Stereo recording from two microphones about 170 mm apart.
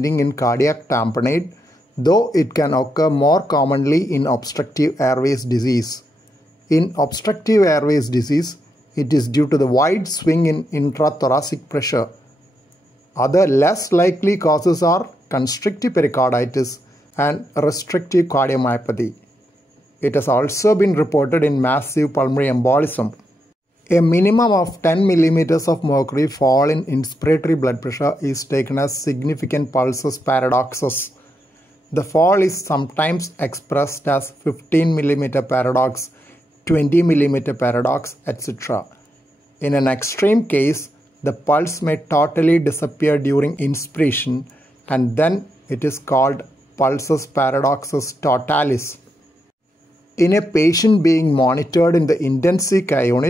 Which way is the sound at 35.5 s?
10° left (ahead or behind).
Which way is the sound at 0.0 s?
20° left (ahead or behind).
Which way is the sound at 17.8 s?
20° left (ahead or behind).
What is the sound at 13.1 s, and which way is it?
Speech, 15° left (ahead or behind).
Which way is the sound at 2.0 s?
20° left (ahead or behind).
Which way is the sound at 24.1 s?
15° left (ahead or behind).